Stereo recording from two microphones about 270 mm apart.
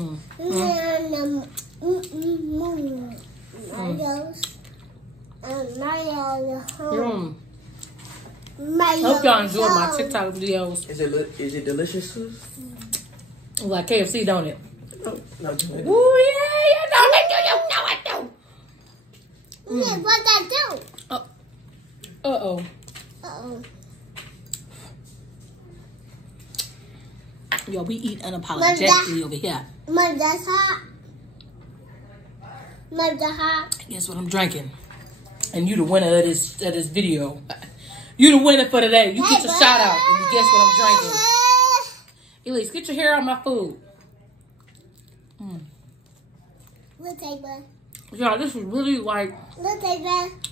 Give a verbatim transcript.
Mm. Mm. Mario's, uh, Mario's home. Mm. I hope y'all enjoy my TikTok videos. Is it is it delicious? Mm. Like K F C, don't it? Oh, no, ooh, yeah, you know it, do you know it, do. Mm. Yeah, what I do? Uh, uh-oh. Uh-oh. Yo, we eat unapologetically over here. Mom, that's hot. Mom, that's hot. Guess what I'm drinking? And you the winner of this of this video. You the winner for today. You hey, get your shout out and you guess what I'm drinking. Elise, get your hair on my food. Mm. Look, bud. Yeah, this is really like. Look, bud.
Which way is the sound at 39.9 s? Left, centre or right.
Centre.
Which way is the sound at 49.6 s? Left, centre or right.
Centre.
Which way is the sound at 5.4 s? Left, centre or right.
Centre.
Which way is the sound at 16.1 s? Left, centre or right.
Centre.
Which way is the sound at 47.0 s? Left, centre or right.
Centre.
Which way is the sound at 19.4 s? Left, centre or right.
Centre.